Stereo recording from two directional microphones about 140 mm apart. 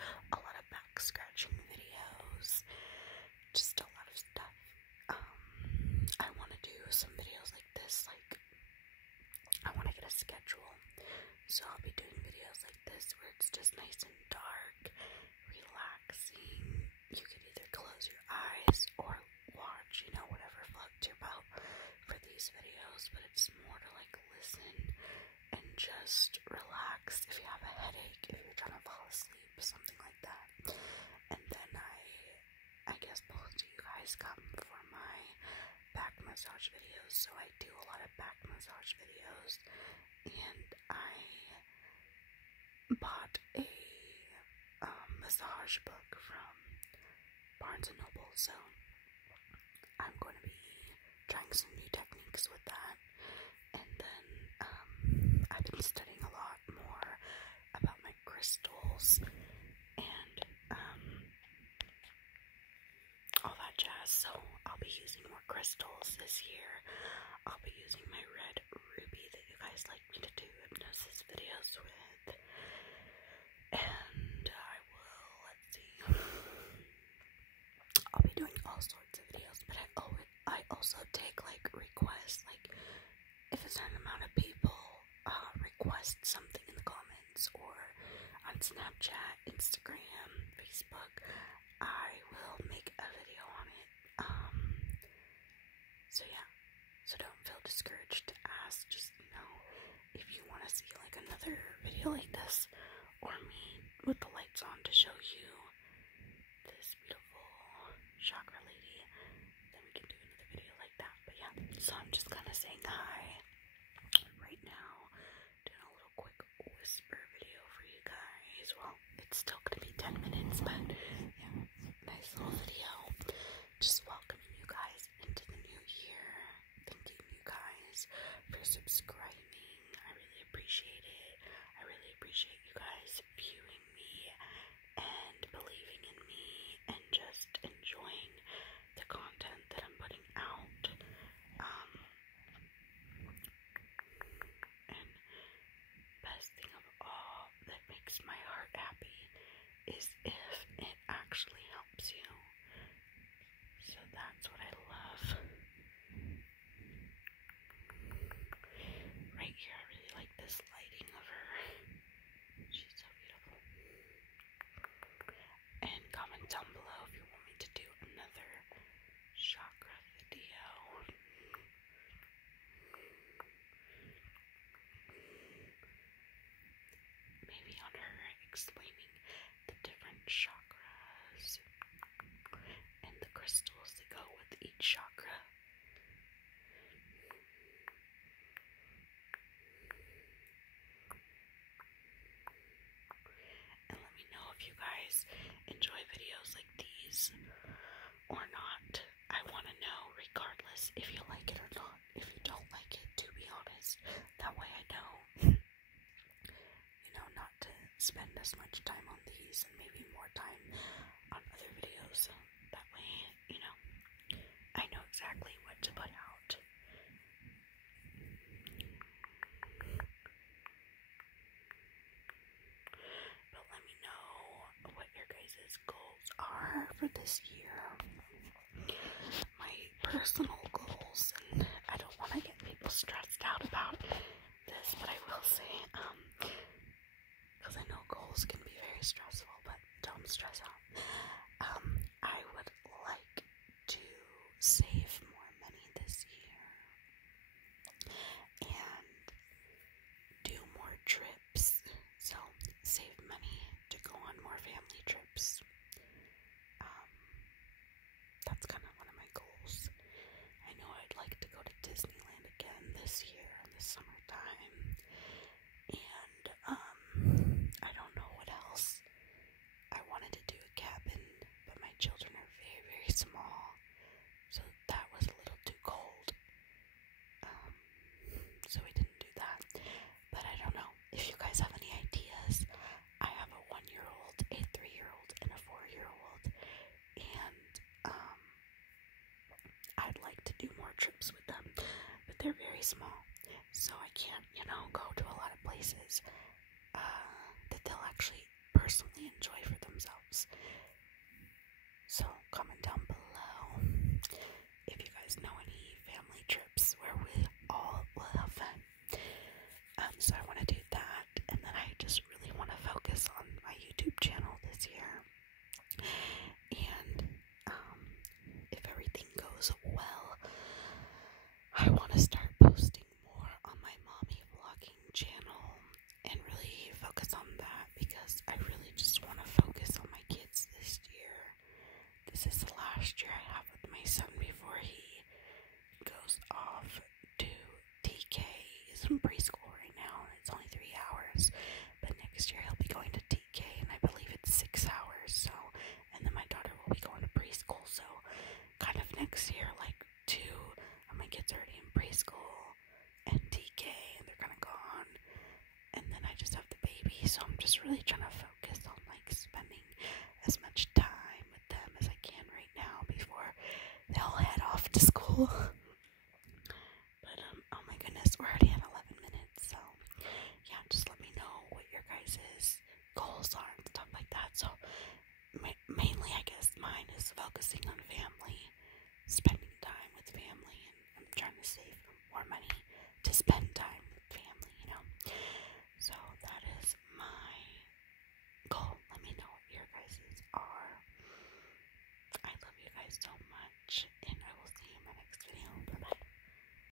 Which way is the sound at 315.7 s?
50° right (ahead or behind).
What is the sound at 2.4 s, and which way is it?
Whispering, 20° right (ahead or behind).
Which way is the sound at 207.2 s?
20° right (ahead or behind).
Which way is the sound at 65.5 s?
15° right (ahead or behind).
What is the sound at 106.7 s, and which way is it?
Whispering, 15° right (ahead or behind).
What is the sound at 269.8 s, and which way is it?
Whispering, 40° right (ahead or behind).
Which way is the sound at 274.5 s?
45° right (ahead or behind).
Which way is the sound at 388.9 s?
40° right (ahead or behind).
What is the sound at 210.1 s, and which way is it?
Whispering, 25° right (ahead or behind).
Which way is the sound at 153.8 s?
15° right (ahead or behind).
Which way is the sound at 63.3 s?
10° right (ahead or behind).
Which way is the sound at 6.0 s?
25° right (ahead or behind).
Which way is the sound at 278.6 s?
50° right (ahead or behind).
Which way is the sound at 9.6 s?
20° right (ahead or behind).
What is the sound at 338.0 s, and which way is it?
Whispering, 50° right (ahead or behind).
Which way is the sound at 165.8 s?
5° right (ahead or behind).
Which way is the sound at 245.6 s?
35° right (ahead or behind).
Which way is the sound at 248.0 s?
35° right (ahead or behind).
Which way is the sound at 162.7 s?
Centre (ahead or behind).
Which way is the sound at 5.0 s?
25° right (ahead or behind).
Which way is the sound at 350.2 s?
50° right (ahead or behind).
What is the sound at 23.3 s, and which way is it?
Whispering, 25° right (ahead or behind).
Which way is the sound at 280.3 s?
45° right (ahead or behind).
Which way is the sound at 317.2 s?
30° right (ahead or behind).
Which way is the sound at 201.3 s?
20° right (ahead or behind).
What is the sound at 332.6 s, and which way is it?
Whispering, 45° right (ahead or behind).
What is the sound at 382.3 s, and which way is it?
Dog, 40° right (ahead or behind).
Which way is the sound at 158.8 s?
5° right (ahead or behind).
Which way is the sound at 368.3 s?
50° right (ahead or behind).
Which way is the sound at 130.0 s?
20° right (ahead or behind).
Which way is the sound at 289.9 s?
40° right (ahead or behind).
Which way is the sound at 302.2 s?
40° right (ahead or behind).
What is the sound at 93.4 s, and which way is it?
Whispering, 20° right (ahead or behind).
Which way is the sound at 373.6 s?
35° right (ahead or behind).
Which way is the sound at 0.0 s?
5° left (ahead or behind).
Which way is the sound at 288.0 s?
30° right (ahead or behind).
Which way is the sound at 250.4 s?
40° right (ahead or behind).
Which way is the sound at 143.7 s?
5° right (ahead or behind).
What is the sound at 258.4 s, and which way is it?
Whispering, 30° right (ahead or behind).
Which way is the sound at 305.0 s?
45° right (ahead or behind).